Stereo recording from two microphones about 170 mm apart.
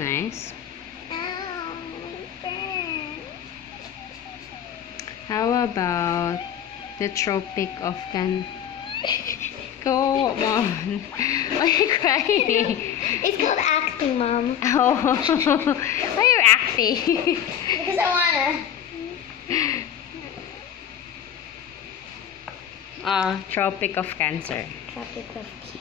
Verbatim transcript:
Nice. How about the Tropic of Can? Go on. Why are you crying? It's called acting, Mom. Oh, why are you acting? Because I wanna. Ah, uh, Tropic of Cancer. Tropic of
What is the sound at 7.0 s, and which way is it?
Speech, 20° left (ahead or behind).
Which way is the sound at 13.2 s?
45° left (ahead or behind).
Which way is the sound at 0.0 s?
15° left (ahead or behind).